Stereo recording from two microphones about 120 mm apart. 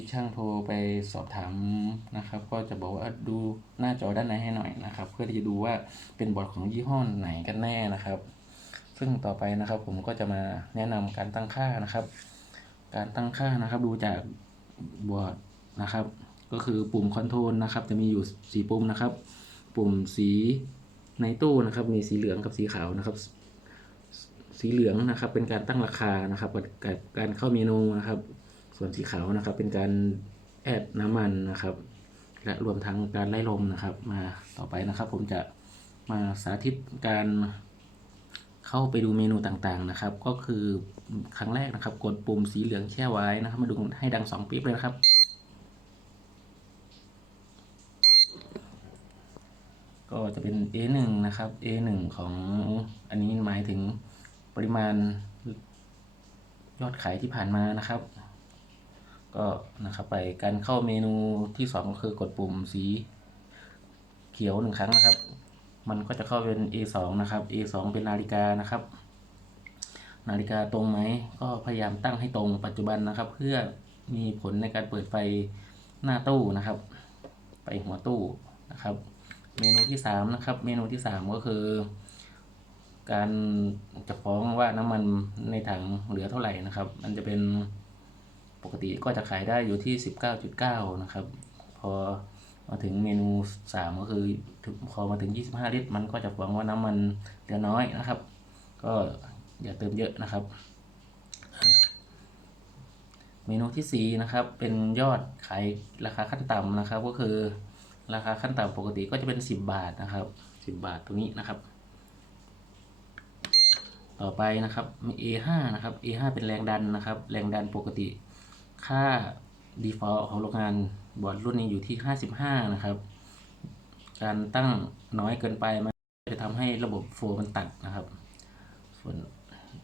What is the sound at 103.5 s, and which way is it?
Speech, 20° right (ahead or behind).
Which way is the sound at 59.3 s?
20° right (ahead or behind).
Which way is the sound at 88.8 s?
20° right (ahead or behind).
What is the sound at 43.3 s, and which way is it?
Speech, 25° right (ahead or behind).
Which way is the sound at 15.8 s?
25° right (ahead or behind).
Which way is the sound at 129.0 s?
20° right (ahead or behind).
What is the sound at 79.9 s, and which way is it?
Speech, 20° right (ahead or behind).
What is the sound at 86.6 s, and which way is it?
Speech, 20° right (ahead or behind).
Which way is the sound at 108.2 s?
20° right (ahead or behind).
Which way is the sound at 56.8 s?
20° right (ahead or behind).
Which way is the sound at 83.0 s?
20° right (ahead or behind).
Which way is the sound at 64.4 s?
25° right (ahead or behind).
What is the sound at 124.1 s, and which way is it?
Speech, 20° right (ahead or behind).